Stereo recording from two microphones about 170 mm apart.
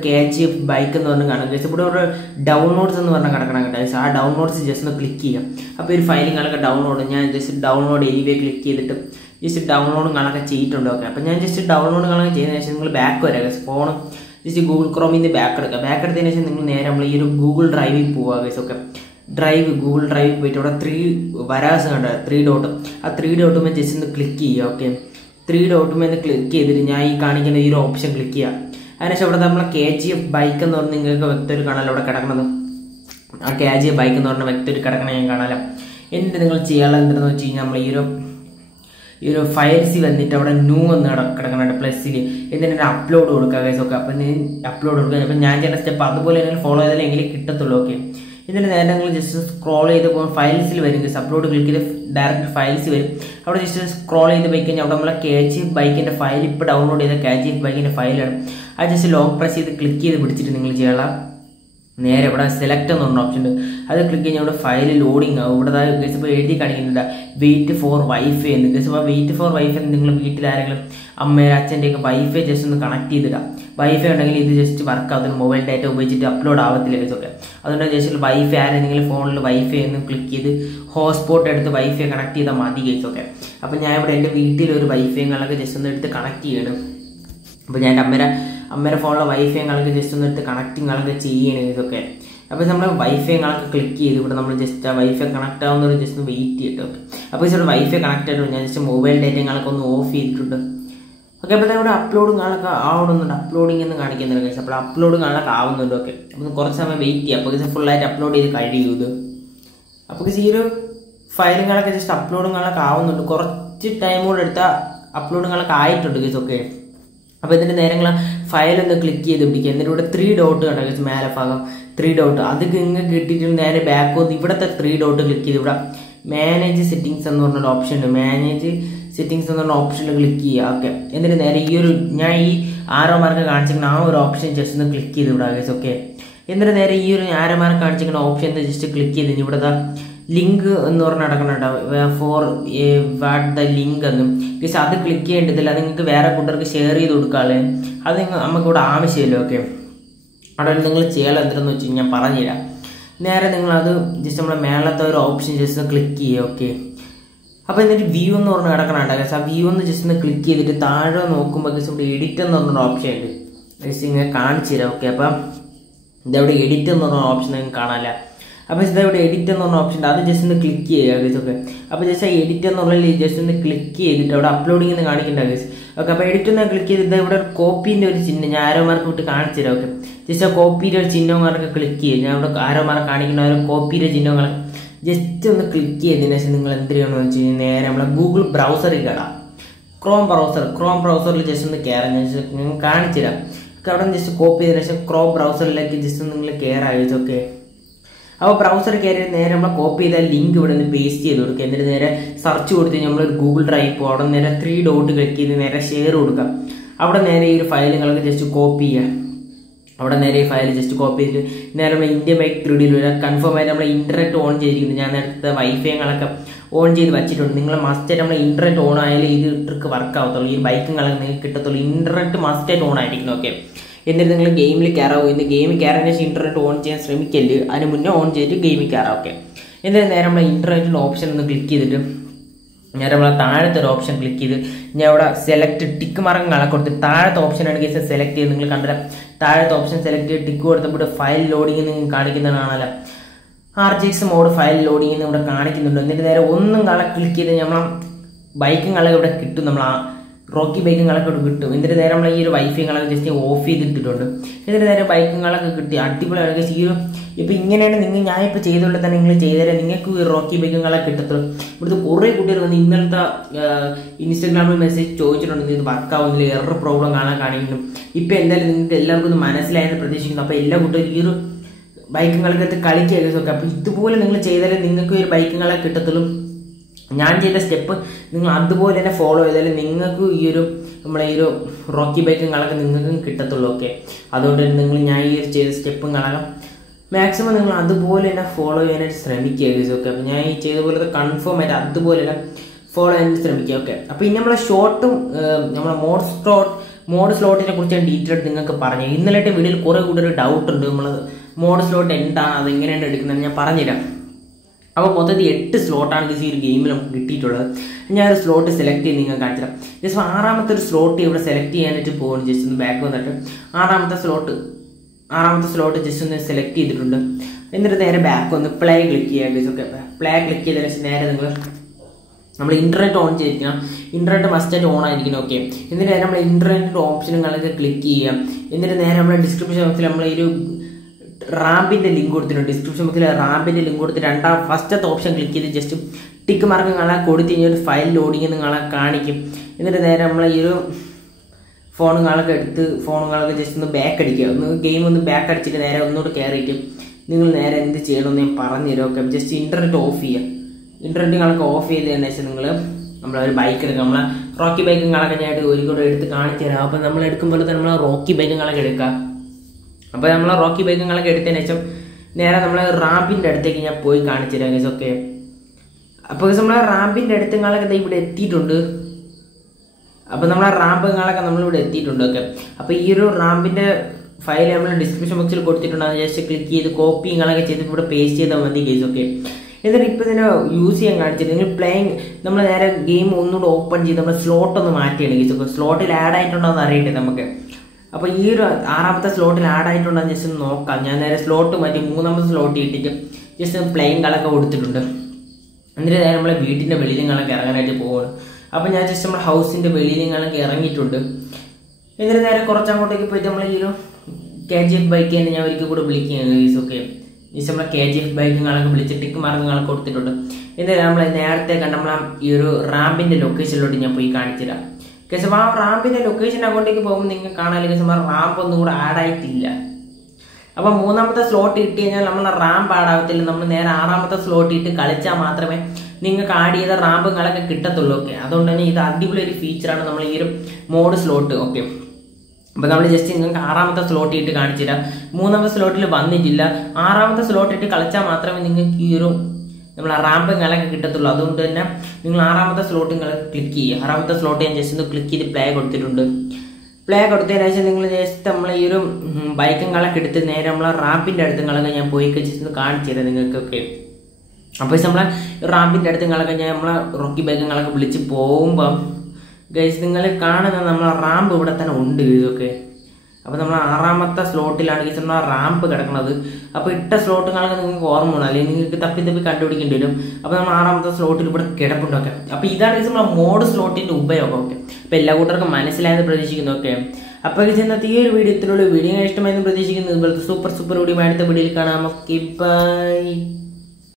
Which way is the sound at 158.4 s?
10° left (ahead or behind).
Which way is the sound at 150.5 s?
15° left (ahead or behind).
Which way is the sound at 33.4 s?
15° left (ahead or behind).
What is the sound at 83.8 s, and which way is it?
Speech, 20° left (ahead or behind).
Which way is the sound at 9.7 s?
10° left (ahead or behind).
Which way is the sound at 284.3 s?
15° left (ahead or behind).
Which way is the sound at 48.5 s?
10° left (ahead or behind).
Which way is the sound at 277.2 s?
15° left (ahead or behind).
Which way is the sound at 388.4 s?
10° left (ahead or behind).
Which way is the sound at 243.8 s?
15° left (ahead or behind).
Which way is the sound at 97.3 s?
10° left (ahead or behind).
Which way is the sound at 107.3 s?
5° left (ahead or behind).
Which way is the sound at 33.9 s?
Centre (ahead or behind).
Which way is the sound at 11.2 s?
10° left (ahead or behind).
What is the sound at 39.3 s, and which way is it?
Speech, 10° left (ahead or behind).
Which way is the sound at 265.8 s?
15° left (ahead or behind).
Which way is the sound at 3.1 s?
10° left (ahead or behind).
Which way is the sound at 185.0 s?
15° left (ahead or behind).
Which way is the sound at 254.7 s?
10° left (ahead or behind).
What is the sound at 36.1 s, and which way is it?
Speech, 5° left (ahead or behind).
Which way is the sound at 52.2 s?
10° left (ahead or behind).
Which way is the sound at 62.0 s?
5° left (ahead or behind).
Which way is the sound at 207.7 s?
10° left (ahead or behind).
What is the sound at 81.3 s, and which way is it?
Speech, 5° left (ahead or behind).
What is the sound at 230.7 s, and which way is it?
Speech, 5° left (ahead or behind).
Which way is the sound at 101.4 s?
10° left (ahead or behind).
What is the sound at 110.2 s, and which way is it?
Speech, 15° left (ahead or behind).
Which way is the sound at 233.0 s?
5° left (ahead or behind).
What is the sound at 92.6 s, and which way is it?
Speech, 10° left (ahead or behind).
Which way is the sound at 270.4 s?
15° left (ahead or behind).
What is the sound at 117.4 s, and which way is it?
Speech, 10° left (ahead or behind).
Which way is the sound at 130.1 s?
10° left (ahead or behind).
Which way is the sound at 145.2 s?
10° left (ahead or behind).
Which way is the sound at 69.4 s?
10° left (ahead or behind).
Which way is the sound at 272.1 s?
20° left (ahead or behind).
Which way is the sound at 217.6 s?
15° left (ahead or behind).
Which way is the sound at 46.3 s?
10° left (ahead or behind).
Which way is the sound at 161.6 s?
15° left (ahead or behind).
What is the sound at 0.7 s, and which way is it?
Speech, 10° left (ahead or behind).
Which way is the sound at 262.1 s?
15° left (ahead or behind).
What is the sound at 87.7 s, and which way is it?
Speech, 10° left (ahead or behind).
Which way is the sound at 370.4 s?
10° left (ahead or behind).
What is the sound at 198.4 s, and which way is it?
Speech, 15° left (ahead or behind).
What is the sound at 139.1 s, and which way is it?
Speech, centre (ahead or behind).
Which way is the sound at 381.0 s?
10° left (ahead or behind).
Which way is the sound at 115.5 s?
10° left (ahead or behind).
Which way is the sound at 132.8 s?
10° left (ahead or behind).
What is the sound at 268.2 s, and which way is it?
Speech, 15° left (ahead or behind).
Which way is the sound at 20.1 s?
5° left (ahead or behind).